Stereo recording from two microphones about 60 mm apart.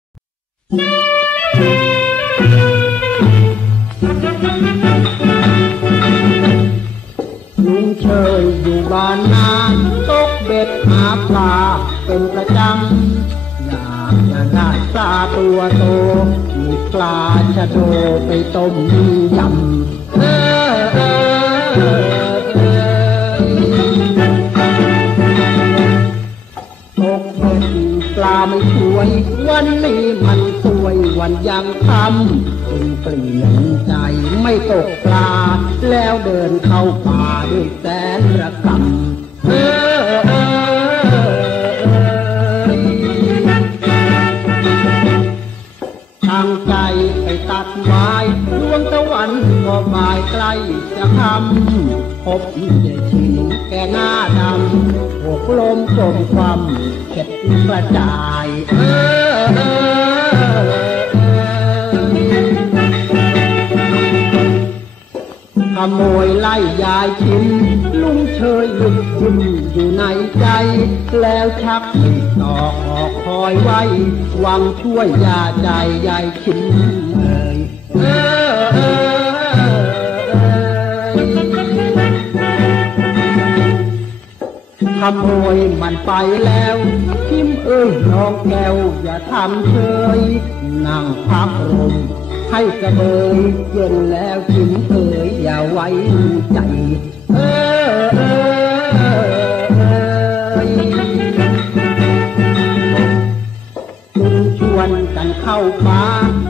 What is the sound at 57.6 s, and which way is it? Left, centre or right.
Music, left.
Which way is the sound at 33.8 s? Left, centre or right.
Left.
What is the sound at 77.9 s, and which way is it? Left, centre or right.
Music, left.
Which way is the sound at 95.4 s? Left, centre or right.
Centre.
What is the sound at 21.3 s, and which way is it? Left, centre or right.
Music, left.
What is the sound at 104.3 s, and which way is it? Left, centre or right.
Music, left.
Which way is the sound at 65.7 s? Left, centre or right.
Centre.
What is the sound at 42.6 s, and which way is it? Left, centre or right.
Music, left.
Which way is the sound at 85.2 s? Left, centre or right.
Left.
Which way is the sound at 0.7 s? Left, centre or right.
Left.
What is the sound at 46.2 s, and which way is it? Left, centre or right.
Music, left.